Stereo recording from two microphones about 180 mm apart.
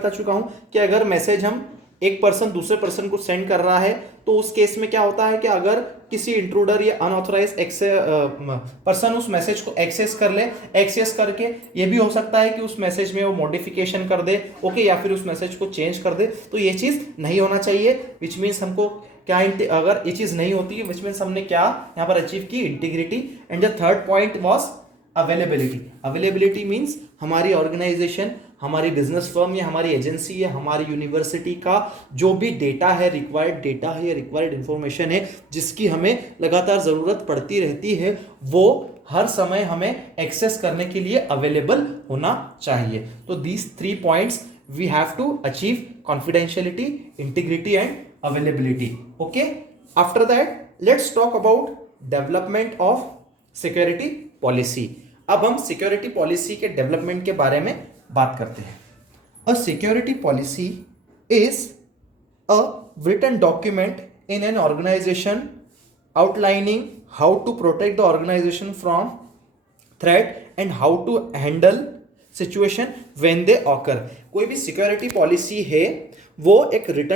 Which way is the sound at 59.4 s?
45° right (ahead or behind).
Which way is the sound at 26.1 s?
40° right (ahead or behind).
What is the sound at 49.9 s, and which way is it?
A woman's voice, 45° right (ahead or behind).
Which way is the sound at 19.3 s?
40° right (ahead or behind).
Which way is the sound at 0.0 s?
40° right (ahead or behind).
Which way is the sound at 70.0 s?
40° right (ahead or behind).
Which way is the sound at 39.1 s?
30° right (ahead or behind).